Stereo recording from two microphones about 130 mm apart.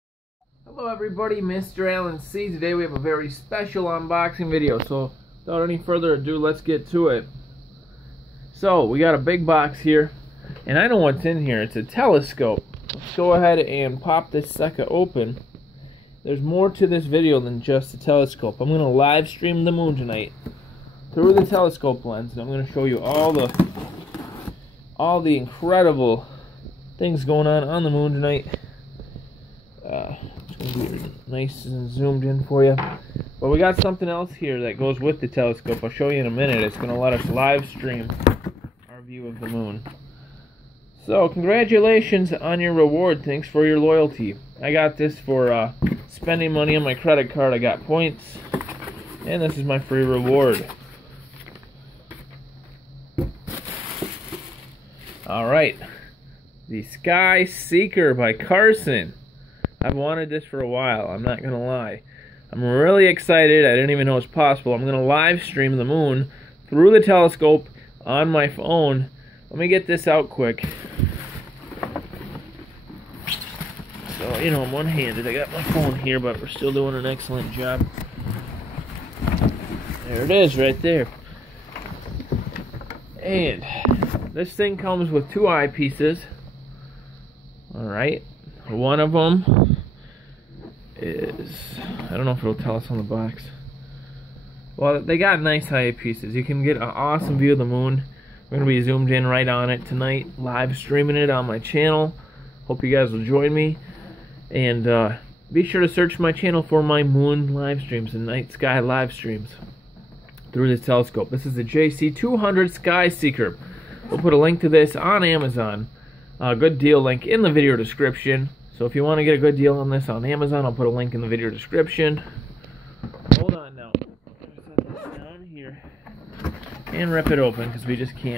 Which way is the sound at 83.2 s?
85° right.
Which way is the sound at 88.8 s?
35° right (ahead or behind).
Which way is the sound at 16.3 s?
40° left (ahead or behind).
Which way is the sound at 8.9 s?
10° right (ahead or behind).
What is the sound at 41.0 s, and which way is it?
Speech, 10° right (ahead or behind).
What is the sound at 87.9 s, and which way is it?
Speech, 10° right (ahead or behind).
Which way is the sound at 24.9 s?
35° left (ahead or behind).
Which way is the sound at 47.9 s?
15° right (ahead or behind).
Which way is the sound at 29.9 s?
70° left (ahead or behind).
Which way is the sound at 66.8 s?
25° right (ahead or behind).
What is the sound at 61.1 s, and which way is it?
Speech, 5° right (ahead or behind).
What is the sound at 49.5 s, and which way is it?
Speech, 15° right (ahead or behind).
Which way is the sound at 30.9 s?
50° left (ahead or behind).